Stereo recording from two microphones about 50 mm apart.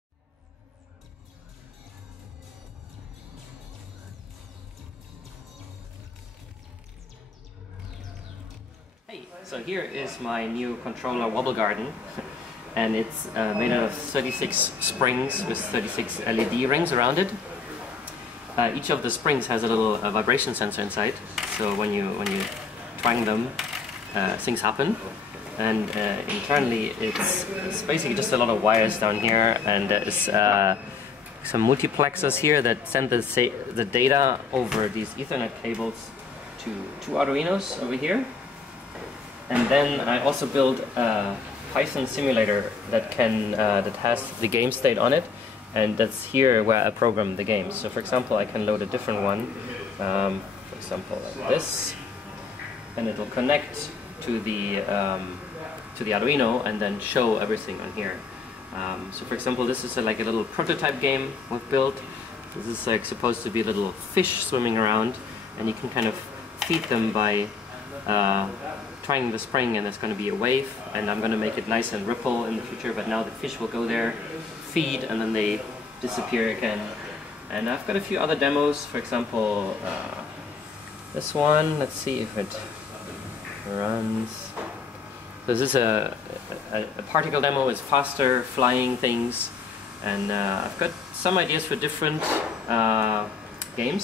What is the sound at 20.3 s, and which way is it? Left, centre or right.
Speech, right.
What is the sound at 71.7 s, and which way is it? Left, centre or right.
Speech, right.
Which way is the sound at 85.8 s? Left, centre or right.
Right.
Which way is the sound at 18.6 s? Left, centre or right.
Right.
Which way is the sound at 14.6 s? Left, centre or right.
Right.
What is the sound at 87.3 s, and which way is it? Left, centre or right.
Speech, right.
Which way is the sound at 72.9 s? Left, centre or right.
Centre.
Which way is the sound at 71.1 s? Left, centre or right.
Right.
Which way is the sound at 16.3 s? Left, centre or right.
Right.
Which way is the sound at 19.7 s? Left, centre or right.
Right.